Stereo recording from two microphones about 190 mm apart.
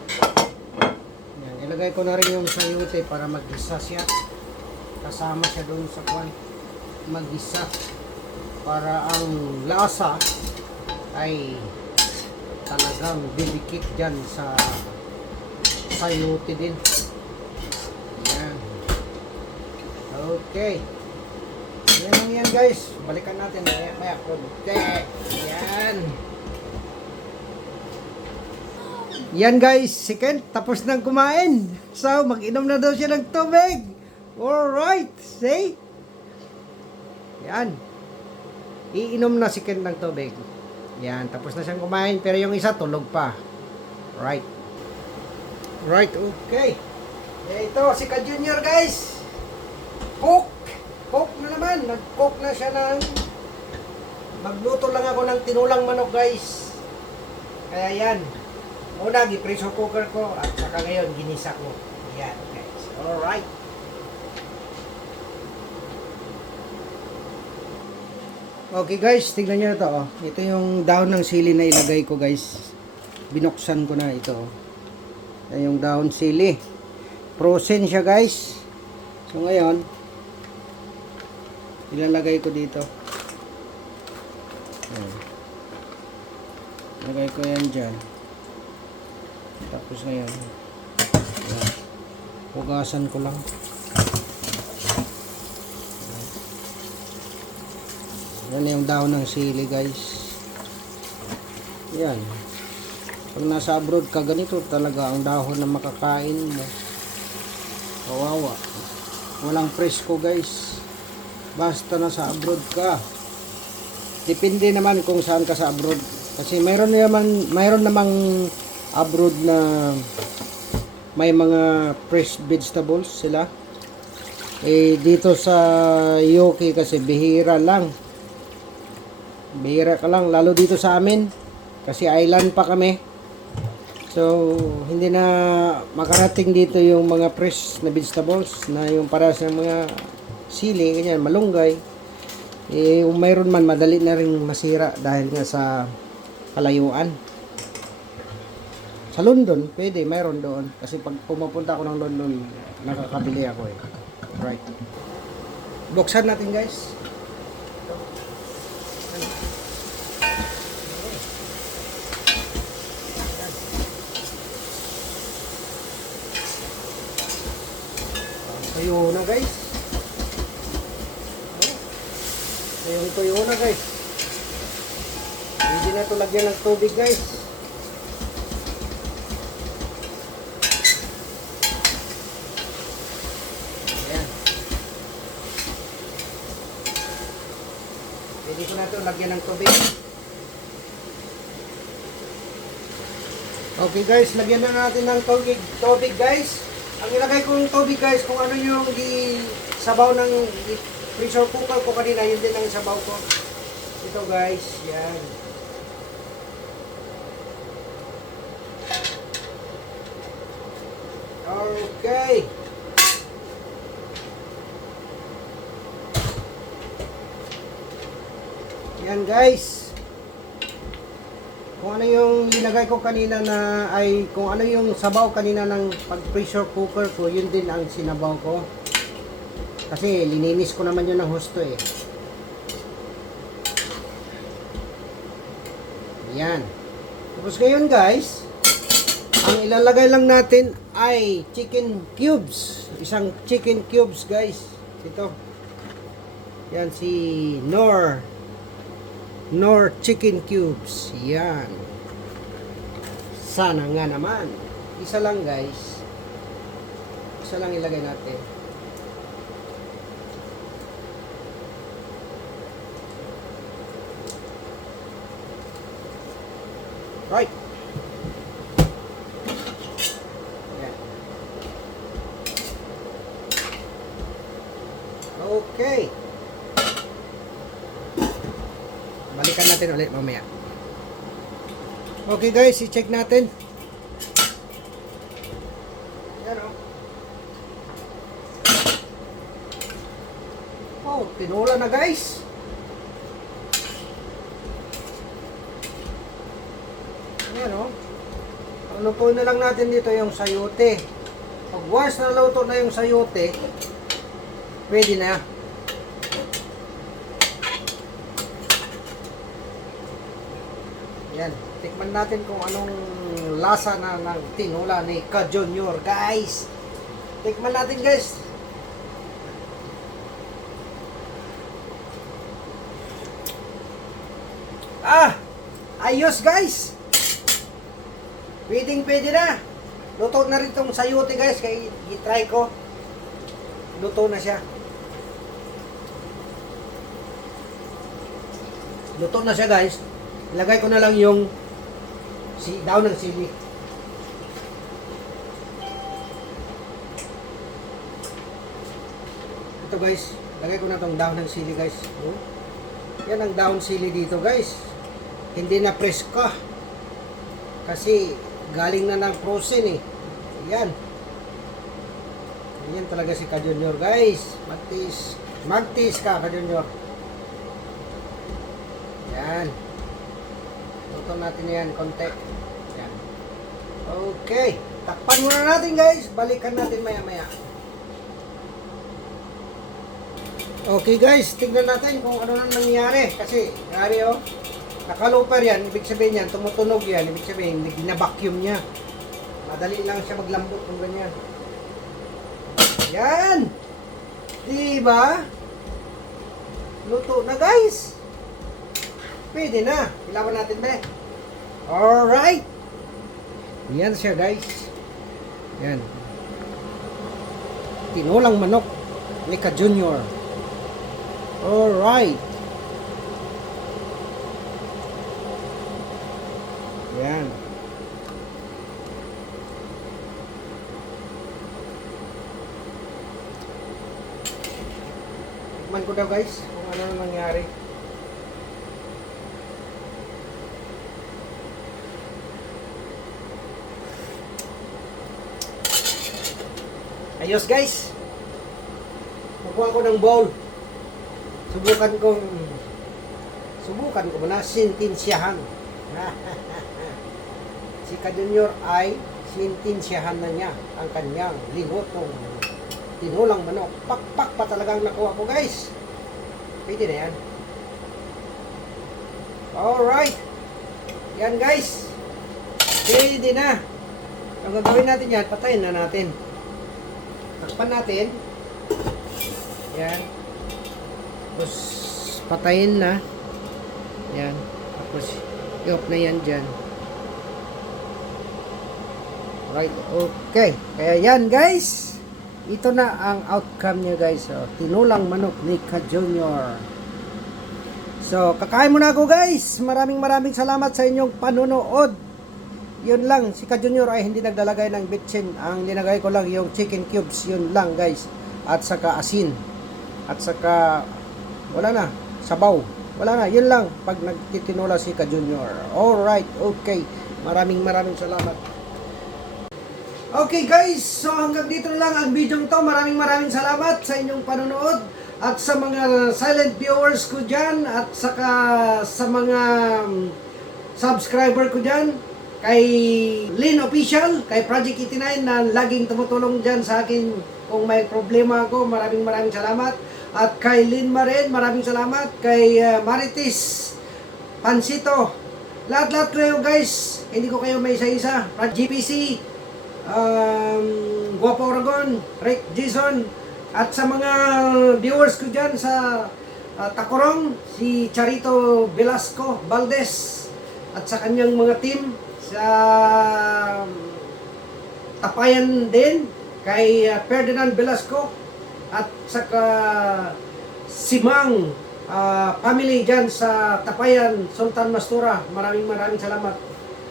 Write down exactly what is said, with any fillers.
Yan, ilagay ko na rin yung sayote para mag-isa siya. Kasama siya doon sa kwan. Mag-isa. Para ang lasa ay talagang didikit dyan sa sayote din. Yan. Okay. Yan lang yan guys. Balikan natin maya maya konti. Yan. Yan guys. Si Kent tapos nang kumain. So mag-inom na daw siya ng tubig. Alright. See? Yan. Iinom na si Kent ng tubig. Yan. Tapos na siyang kumain. Pero yung isa tulog pa. Right. Right. Okay. Ito si Ka Junior guys. Cook. Cook na naman. Nag-cook na siya ng... Magluto lang ako ng tinulang manok guys. Kaya yan. Una, gi-pressure cooker ko. At saka ngayon, ginisa ko. Yan guys. Alright. Okay guys, tingnan nyo ito. Oh. Ito yung dahon ng sili na ilagay ko guys. Binuksan ko na ito. Ito yung dahon sili. Frozen siya guys. So ngayon, ilalagay ko dito. Ayan. Lagay ko yan dyan. Tapos ngayon, ayan. Hugasan ko lang. Yan yung dahon ng sili guys. Yan. Pag nasa abroad ka, ganito talaga ang dahon na makakain mo. Kawawa. Walang presko guys. Basta nasa abroad ka. Depende naman kung saan ka sa abroad. Kasi mayroon naman, mayroon namang abroad na may mga fresh vegetables sila. Eh dito sa U K kasi bihira lang. Bihira ka lang, lalo dito sa amin kasi island pa kami, so hindi na makarating dito yung mga fresh na vegetables na yung para sa mga sili, ganyan, malunggay. Eh kung mayroon man, madali na rin masira dahil nga sa kalayuan. Sa London pwede, mayroon doon kasi pag pumapunta ako ng London nakakabili ako eh. Right, buksan natin guys. Tuyo na guys. Ayun, tuyo na guys. Hindi na ito lagyan ng tubig guys. Ayan. Pwede ko na ito lagyan ng tubig. Okay guys, lagyan na natin ng tubig, tubig guys. Ang ilagay kong tubig guys, kung ano yung sabaw ng pressure cooker ko kanina, yun din ang sabaw ko. Ito guys, yan. Okay. Yan guys. Kung ano yung nilagay ko kanina na ay kung ano yung sabaw kanina ng pag pressure cooker ko, yun din ang sinabaw ko. Kasi lininis ko naman yun ng husto eh. Yan. Tapos ngayon guys, ang ilalagay lang natin ay chicken cubes. Isang chicken cubes guys. Ito. Yan si Nor. Nor chicken cubes. Yan. Sana nga naman. Isa lang guys. Isa lang ilagay natin. Right. Yan. Okay. Balikan natin ulit mamaya. Okay guys, i-check natin. Yan o. Oh, tinula na guys. Yan o. Lutuin na lang natin dito yung sayote. Pag once na luto na yung sayote, pwede na. Yan. Tikman natin kung anong lasa na ng tinula ni Ka Junior, guys. Tikman natin, guys. Ah! Ayos, guys. Pwedeng pwede na. Luto na rin itong sayote, guys. Kaya i-try ko. Luto na siya. Luto na siya, guys. Ilagay ko na lang yung si daw ng sili. Ito, guys. Lagay ko na itong daw ng sili, guys. Oh. Yan ang daw ng sili dito, guys. Hindi na preska. Kasi galing na ng frozen eh. Yan. Yan talaga si Ka Junior, guys. Magtis. Magtis ka, Ka Junior. Yan. Luto natin yan konti. Yan. Okay. Takpan muna natin, guys. Balikan natin maya-maya. Okay, guys. Tignan natin kung ano nang nangyari. Kasi, gari oh. Nakaluper yan, ibig sabihin yan, tumutunog yan, ibig sabihin, gina-vacuum niya. Madali lang siya maglambot kung ganyan. Yan! Diba? Luto na, guys! Pwede na. Ilawan natin, be. Alright! Yan siya, guys. Yan. Tinulang manok ni Ka Junior. Alright! Yan. Tikman ko daw, guys, kung ano na nangyari. Ayos, guys. Makuha ko ng bowl. Subukan kong subukan ko muna sintensyahan. Si Ka Junior ay sintensyahan na niya ang kanyang linutong tinulang manok. Pakpak pa talagang nakuha ko, guys. Pwede na yan. Alright. Yan, guys. Pwede na. Ang gagawin natin yan, patayin na natin. Takpan natin. Yan. Tapos patayin na. Yan. Tapos i-off na yan dyan. Right, okay. Kaya yan, guys. Ito na ang outcome niya, guys. So, tinulang manok ni Ka Junior. So, kakain muna ako, guys. Maraming maraming salamat sa inyong panunood. Yun lang. Si Ka Junior ay hindi naglalagay ng bitchin. Ang linagay ko lang yung chicken cubes. Yun lang, guys. At saka asin. At saka, wala na. Sabaw. Wala na. Yun lang. Pag nagtitinula si Ka Junior. Alright, okay. Maraming maraming salamat. Okay, guys, so hanggang dito lang ang video to. Maraming maraming salamat sa inyong panonood at sa mga silent viewers ko dyan at saka sa mga subscriber ko dyan, kay Lynn Official, kay Project eighty-nine na laging tumutulong dyan sa akin kung may problema ako. Maraming maraming salamat. At kay Lynn Maren, maraming salamat. Kay uh, Marites Pansito, lahat-lahat kayo, guys, hindi ko kayo may isa-isa. G P C, um, Guapo Oragon, Rick Jason, at sa mga viewers ko dyan sa uh, Tacorong, si Charito Velasco Valdez, at sa kanyang mga team, sa um, Tapayan din, kay uh, Ferdinand Velasco, at saka si Mang uh, family dyan sa Tapayan, Sultan Mastura. Maraming maraming salamat.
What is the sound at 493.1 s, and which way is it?
A woman's voice, 10° right (ahead or behind).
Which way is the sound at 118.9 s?
30° right (ahead or behind).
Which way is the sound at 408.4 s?
25° right (ahead or behind).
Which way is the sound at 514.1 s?
5° left (ahead or behind).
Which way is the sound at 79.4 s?
30° right (ahead or behind).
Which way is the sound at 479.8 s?
25° right (ahead or behind).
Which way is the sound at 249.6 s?
55° right (ahead or behind).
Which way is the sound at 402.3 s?
40° right (ahead or behind).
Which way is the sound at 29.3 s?
5° right (ahead or behind).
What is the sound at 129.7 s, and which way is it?
Speech, 30° right (ahead or behind).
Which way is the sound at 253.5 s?
40° right (ahead or behind).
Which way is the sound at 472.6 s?
55° right (ahead or behind).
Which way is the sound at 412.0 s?
25° right (ahead or behind).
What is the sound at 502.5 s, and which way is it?
Speech, 15° right (ahead or behind).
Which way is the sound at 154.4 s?
10° right (ahead or behind).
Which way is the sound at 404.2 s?
50° right (ahead or behind).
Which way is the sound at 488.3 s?
10° right (ahead or behind).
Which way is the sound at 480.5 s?
15° right (ahead or behind).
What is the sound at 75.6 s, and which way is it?
Speech, 10° right (ahead or behind).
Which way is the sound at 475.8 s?
50° right (ahead or behind).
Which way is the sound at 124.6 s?
30° right (ahead or behind).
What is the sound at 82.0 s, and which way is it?
Speech, 40° right (ahead or behind).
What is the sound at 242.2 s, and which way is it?
A woman's voice, 25° right (ahead or behind).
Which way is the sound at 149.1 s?
25° right (ahead or behind).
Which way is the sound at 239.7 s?
30° right (ahead or behind).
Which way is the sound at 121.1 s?
30° right (ahead or behind).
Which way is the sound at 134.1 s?
30° right (ahead or behind).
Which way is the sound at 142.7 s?
25° right (ahead or behind).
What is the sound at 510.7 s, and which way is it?
A man's voice, 5° left (ahead or behind).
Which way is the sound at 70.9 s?
40° right (ahead or behind).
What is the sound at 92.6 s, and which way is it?
Speech, 30° right (ahead or behind).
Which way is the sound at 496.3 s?
15° right (ahead or behind).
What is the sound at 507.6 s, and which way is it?
A man's voice, 45° right (ahead or behind).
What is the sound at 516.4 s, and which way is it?
A man's voice, 5° left (ahead or behind).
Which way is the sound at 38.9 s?
Centre (ahead or behind).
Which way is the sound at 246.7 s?
40° right (ahead or behind).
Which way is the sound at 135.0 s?
30° right (ahead or behind).